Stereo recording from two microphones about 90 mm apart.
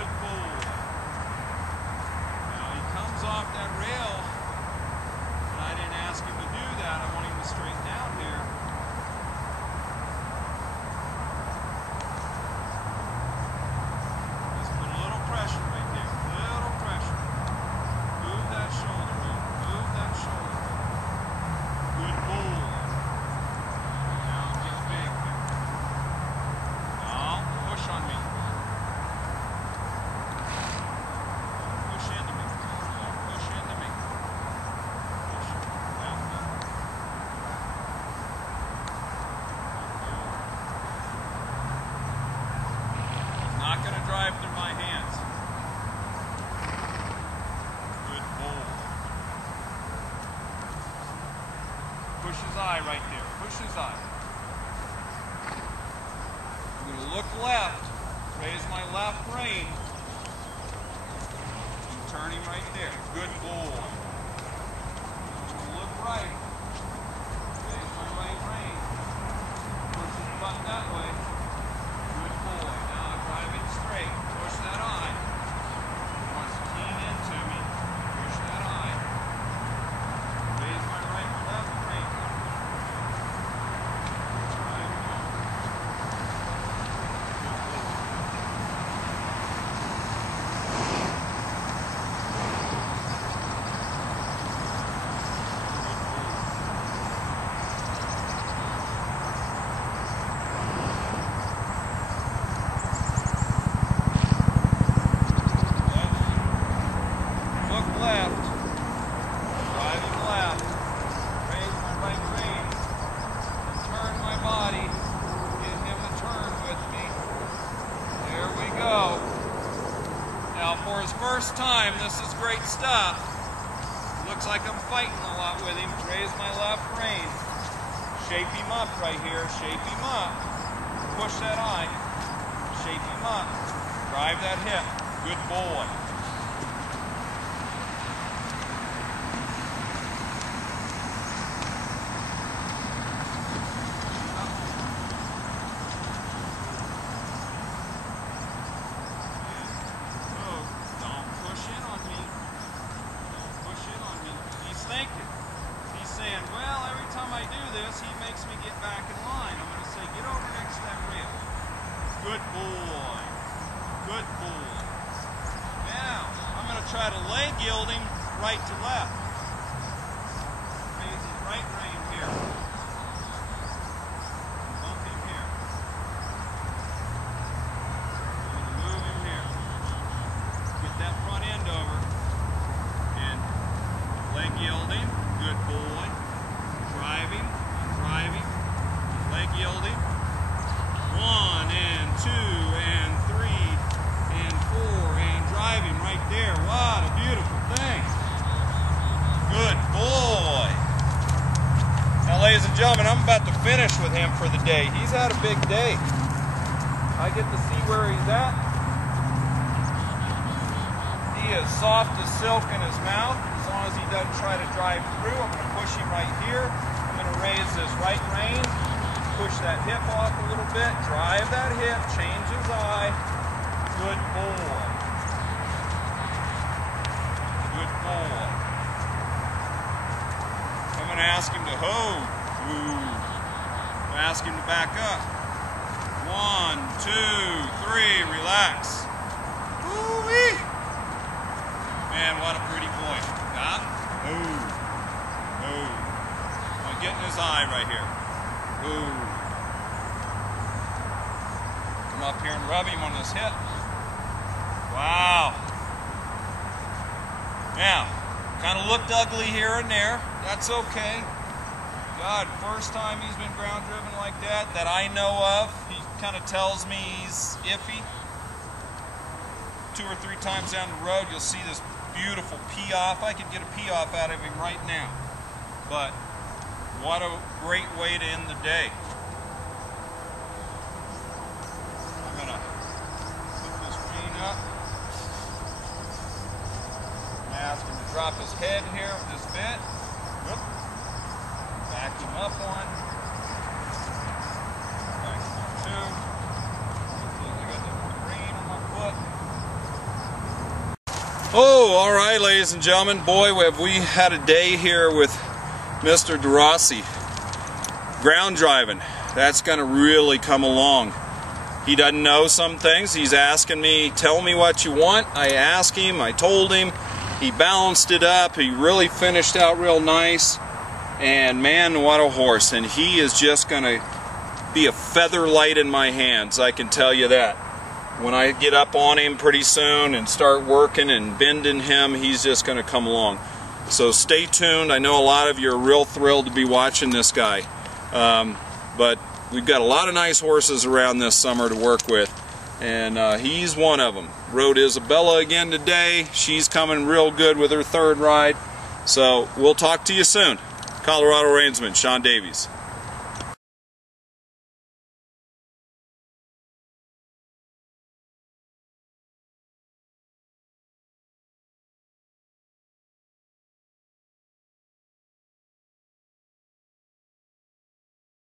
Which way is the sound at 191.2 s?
5° right (ahead or behind).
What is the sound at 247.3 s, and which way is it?
Speech, centre (ahead or behind).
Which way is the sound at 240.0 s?
Centre (ahead or behind).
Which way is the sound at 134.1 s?
5° left (ahead or behind).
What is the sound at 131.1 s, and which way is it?
Speech, 5° left (ahead or behind).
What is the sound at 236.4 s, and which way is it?
Speech, 5° left (ahead or behind).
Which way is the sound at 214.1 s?
20° left (ahead or behind).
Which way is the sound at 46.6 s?
5° left (ahead or behind).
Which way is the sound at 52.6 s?
15° left (ahead or behind).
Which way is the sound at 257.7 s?
Centre (ahead or behind).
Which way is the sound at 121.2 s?
Centre (ahead or behind).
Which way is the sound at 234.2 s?
5° left (ahead or behind).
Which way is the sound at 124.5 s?
5° left (ahead or behind).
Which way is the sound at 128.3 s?
5° left (ahead or behind).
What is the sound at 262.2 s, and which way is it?
Speech, centre (ahead or behind).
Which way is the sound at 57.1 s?
10° left (ahead or behind).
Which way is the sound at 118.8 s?
15° left (ahead or behind).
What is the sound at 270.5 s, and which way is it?
Speech, centre (ahead or behind).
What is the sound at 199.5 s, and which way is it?
Vehicle, centre (ahead or behind).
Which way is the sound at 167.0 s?
5° right (ahead or behind).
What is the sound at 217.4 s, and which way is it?
Speech, 5° left (ahead or behind).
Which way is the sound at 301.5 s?
Centre (ahead or behind).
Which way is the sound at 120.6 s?
10° left (ahead or behind).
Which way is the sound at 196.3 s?
5° right (ahead or behind).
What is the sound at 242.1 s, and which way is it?
Speech, centre (ahead or behind).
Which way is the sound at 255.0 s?
Centre (ahead or behind).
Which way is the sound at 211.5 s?
20° left (ahead or behind).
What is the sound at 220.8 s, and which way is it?
Speech, 5° left (ahead or behind).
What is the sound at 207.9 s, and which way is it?
Speech, 15° left (ahead or behind).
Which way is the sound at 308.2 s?
Centre (ahead or behind).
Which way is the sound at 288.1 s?
Centre (ahead or behind).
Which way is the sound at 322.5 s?
Centre (ahead or behind).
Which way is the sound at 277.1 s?
Centre (ahead or behind).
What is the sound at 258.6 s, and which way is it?
Speech, centre (ahead or behind).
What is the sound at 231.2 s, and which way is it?
Speech, centre (ahead or behind).